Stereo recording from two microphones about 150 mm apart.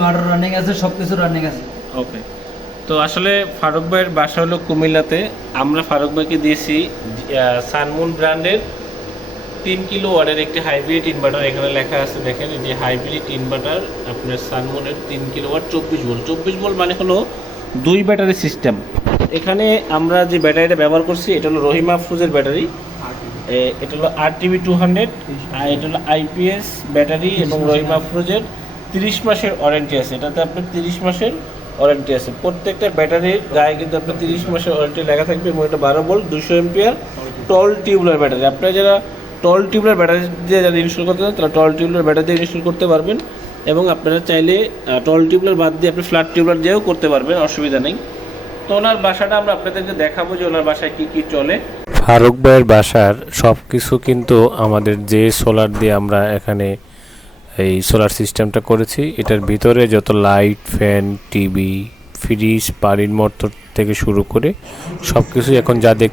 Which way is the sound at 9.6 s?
5° left (ahead or behind).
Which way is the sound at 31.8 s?
5° left (ahead or behind).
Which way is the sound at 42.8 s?
5° right (ahead or behind).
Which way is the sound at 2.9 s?
5° left (ahead or behind).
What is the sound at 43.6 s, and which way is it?
A man's voice, 20° right (ahead or behind).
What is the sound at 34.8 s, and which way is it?
Speech, 10° left (ahead or behind).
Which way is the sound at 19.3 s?
20° left (ahead or behind).